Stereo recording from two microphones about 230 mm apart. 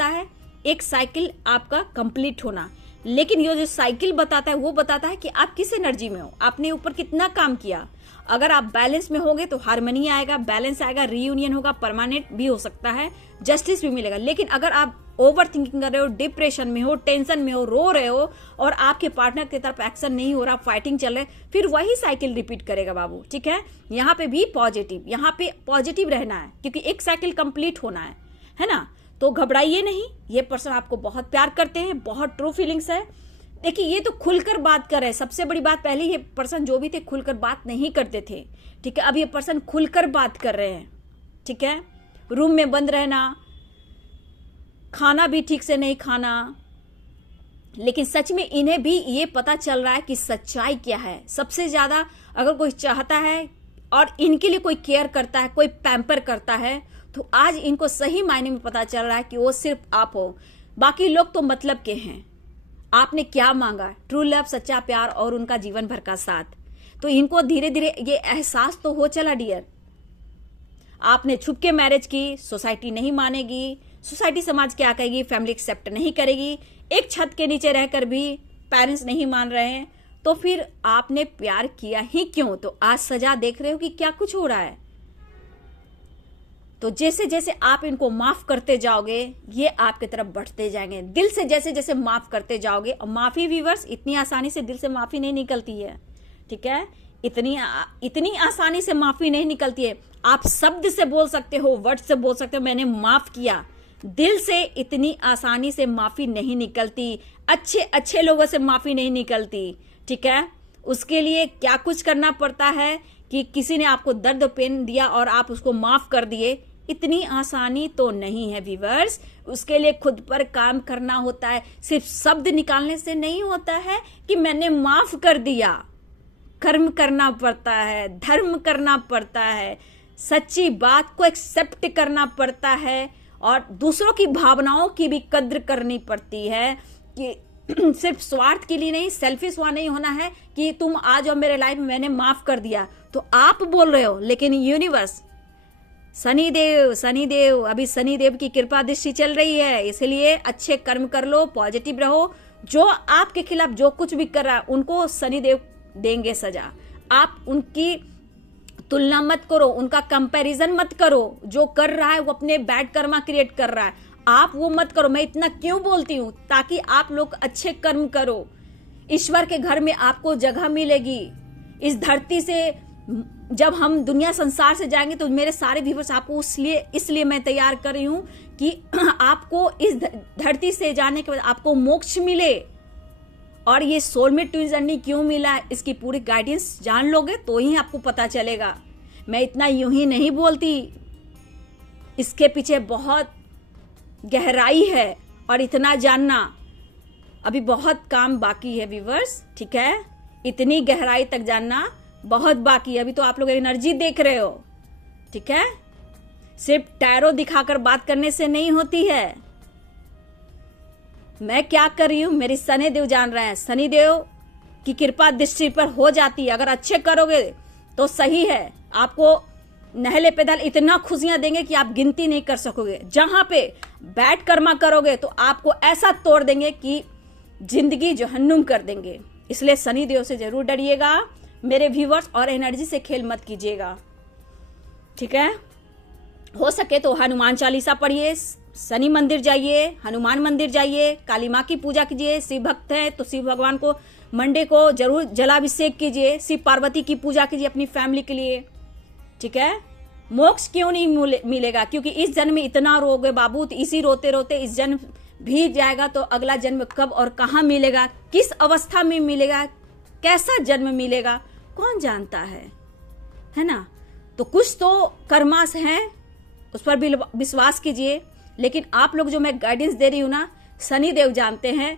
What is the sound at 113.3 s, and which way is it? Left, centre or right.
A woman's voice, left.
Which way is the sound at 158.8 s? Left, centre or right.
Left.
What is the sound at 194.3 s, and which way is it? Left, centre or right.
A woman's voice, left.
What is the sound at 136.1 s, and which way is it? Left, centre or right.
A woman's voice, left.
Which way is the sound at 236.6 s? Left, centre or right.
Left.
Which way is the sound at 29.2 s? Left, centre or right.
Left.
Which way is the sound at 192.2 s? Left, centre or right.
Left.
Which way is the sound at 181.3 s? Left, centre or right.
Left.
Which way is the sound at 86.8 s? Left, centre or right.
Left.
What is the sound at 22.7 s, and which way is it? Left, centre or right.
A woman's voice, left.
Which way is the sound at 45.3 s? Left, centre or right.
Left.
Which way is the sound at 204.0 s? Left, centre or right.
Left.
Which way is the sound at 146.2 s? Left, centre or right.
Left.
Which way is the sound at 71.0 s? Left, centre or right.
Left.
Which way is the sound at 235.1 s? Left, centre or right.
Left.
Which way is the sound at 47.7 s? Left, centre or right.
Left.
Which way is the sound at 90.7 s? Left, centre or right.
Left.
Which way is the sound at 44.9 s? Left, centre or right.
Left.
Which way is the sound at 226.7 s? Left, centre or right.
Left.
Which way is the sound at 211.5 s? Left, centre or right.
Left.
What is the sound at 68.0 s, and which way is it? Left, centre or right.
A woman's voice, left.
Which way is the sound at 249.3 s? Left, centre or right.
Left.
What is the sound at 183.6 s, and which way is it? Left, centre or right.
A woman's voice, left.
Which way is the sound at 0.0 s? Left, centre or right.
Left.